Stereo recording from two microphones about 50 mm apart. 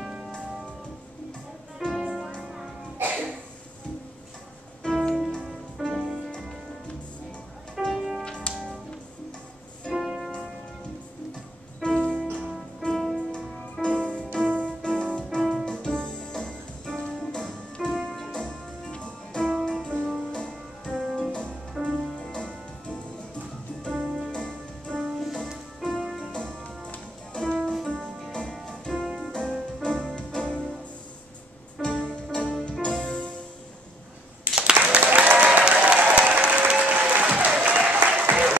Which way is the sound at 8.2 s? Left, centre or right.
Centre.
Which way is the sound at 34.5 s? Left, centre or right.
Right.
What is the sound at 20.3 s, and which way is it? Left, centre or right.
Music, centre.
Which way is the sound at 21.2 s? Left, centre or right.
Centre.